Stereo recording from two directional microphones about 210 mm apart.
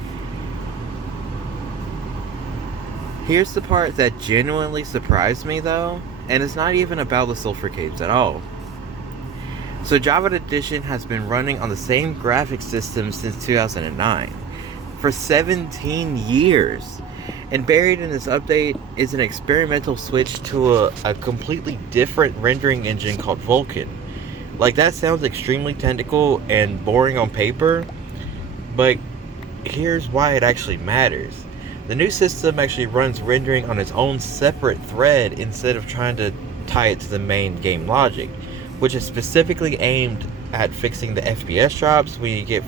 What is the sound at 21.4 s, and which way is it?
Speech, 10° right (ahead or behind).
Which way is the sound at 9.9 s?
20° right (ahead or behind).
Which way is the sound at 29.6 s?
15° right (ahead or behind).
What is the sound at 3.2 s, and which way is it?
Speech, 15° right (ahead or behind).